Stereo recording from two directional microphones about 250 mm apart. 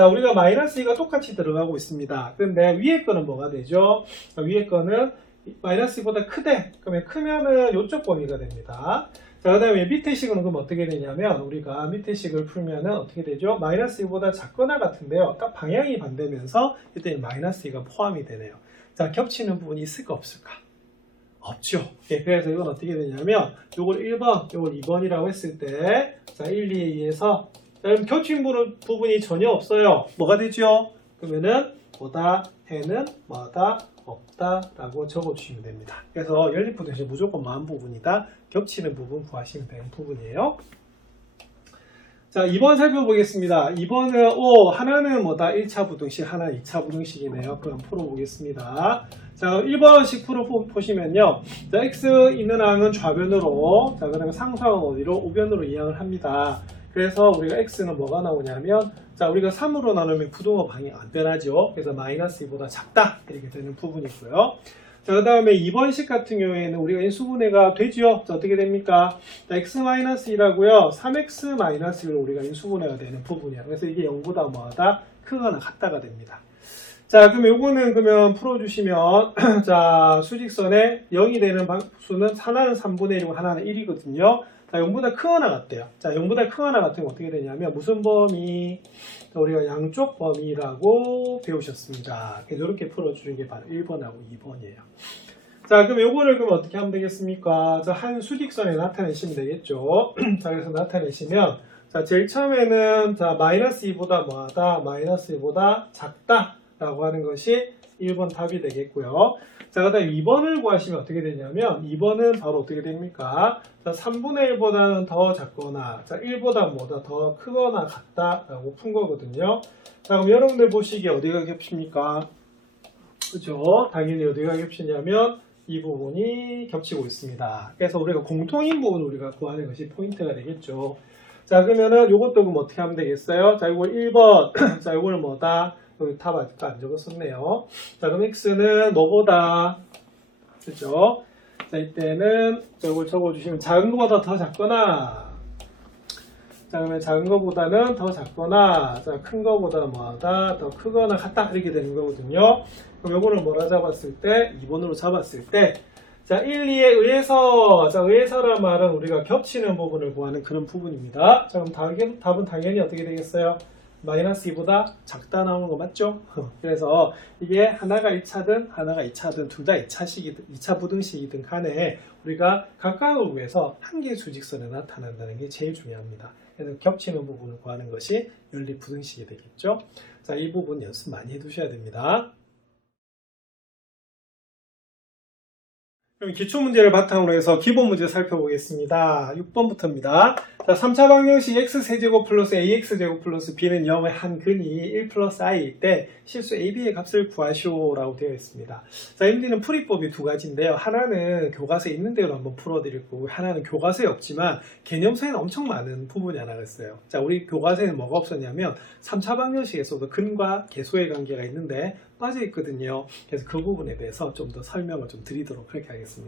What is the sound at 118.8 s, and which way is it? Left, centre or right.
Speech, centre.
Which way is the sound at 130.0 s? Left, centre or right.
Centre.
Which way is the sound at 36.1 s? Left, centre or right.
Centre.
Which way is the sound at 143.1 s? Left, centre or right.
Centre.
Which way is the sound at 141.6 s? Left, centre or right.
Centre.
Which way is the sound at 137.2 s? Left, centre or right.
Centre.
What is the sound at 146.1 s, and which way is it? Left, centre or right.
Clicking, centre.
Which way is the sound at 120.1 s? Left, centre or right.
Centre.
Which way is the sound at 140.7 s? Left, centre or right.
Centre.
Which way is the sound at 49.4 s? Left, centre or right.
Centre.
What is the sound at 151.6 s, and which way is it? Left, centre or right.
Speech, centre.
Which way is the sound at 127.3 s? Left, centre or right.
Centre.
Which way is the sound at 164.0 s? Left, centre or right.
Centre.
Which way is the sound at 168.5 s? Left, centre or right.
Centre.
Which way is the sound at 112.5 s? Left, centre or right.
Centre.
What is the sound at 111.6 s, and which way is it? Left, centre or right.
A man's voice, centre.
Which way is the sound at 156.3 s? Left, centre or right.
Centre.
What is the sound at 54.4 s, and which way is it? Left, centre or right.
A man's voice, centre.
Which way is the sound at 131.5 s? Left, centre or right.
Centre.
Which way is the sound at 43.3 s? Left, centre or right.
Centre.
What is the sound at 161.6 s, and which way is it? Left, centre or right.
Speech, centre.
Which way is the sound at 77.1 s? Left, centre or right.
Centre.